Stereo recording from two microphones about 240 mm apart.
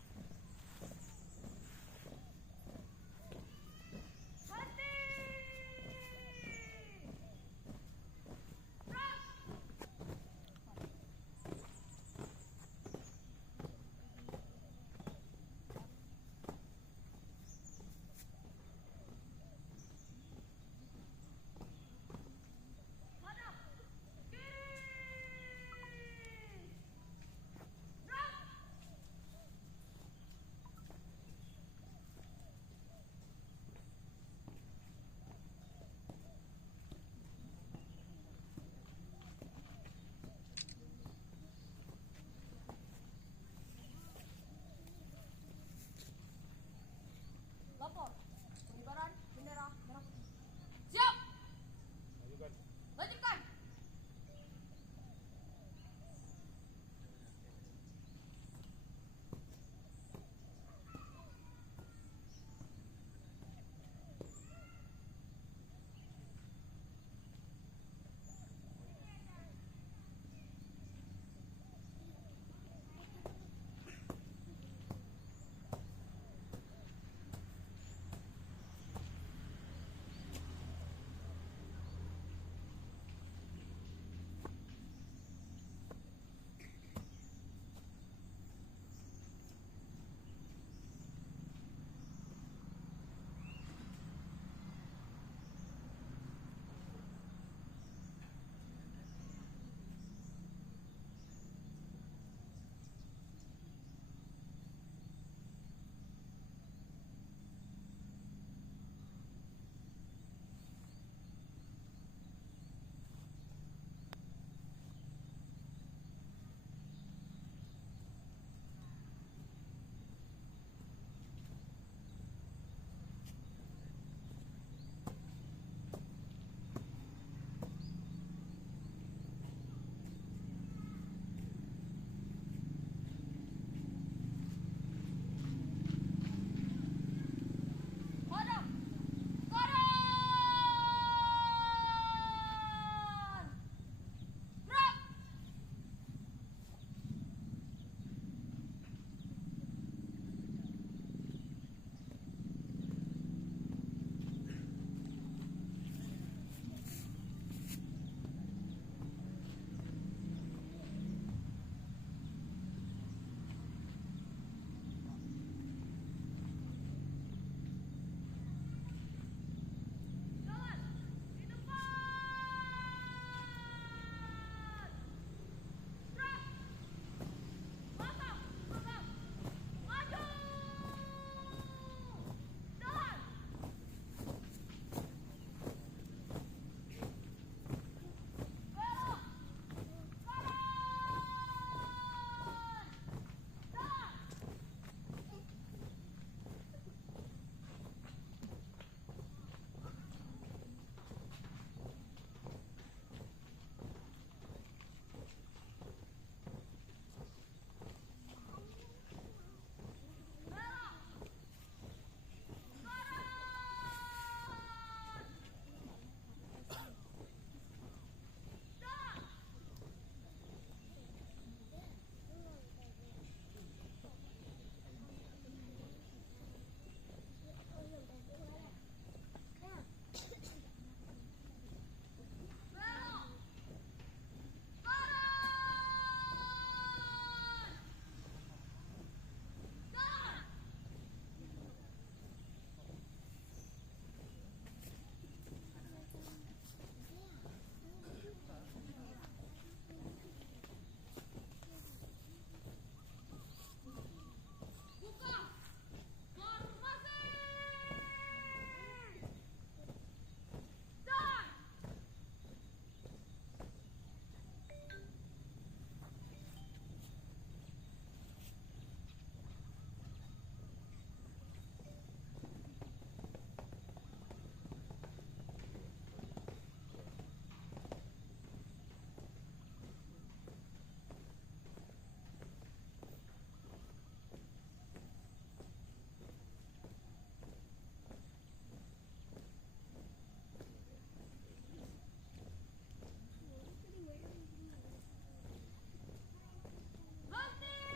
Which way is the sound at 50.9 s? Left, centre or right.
Centre.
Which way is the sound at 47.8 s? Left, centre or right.
Centre.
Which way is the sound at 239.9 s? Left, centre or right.
Centre.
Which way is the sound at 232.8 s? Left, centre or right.
Centre.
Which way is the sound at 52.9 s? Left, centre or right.
Centre.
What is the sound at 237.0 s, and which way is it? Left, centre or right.
Baby cry, centre.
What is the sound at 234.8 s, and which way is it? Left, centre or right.
Child singing, centre.